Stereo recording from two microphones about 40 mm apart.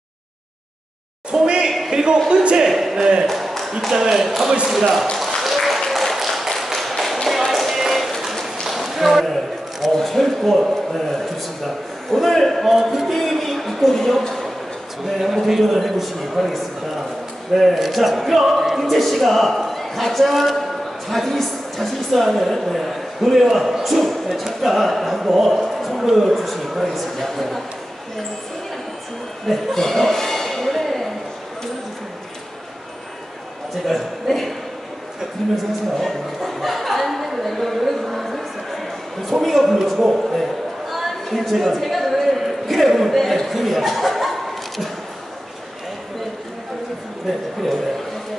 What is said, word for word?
송이 그리고 은채 네, 입장을 하고 있습니다. 네, 어, 철권 네, 좋습니다. 오늘 어, 빅게임이 있거든요. 네, 한번 도전을 해보시기 바라겠습니다. 네, 자 그럼 은채 씨가 가장 자신, 자신 있어 하는 네, 노래와 춤 네, 잠깐 한번 선보여 주시기 바라겠습니다. 네, 네 송이랑 같이. 네, 좋아요. 노래 불러주세요. 제가요? 네. 들으면서 하세요. 안 되면 이거 노래 부르면서 할 수 없어요. 소미가 불러주고, 네. 아니, 제가. 제가 노래를. 그래, 그럼. 네, 소미야. 네, 네, 그래요. 네.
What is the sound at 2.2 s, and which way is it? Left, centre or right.
A man's voice, right.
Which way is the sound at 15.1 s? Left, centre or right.
Centre.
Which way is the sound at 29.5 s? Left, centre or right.
Centre.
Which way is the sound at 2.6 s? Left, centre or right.
Centre.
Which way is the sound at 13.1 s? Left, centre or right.
Centre.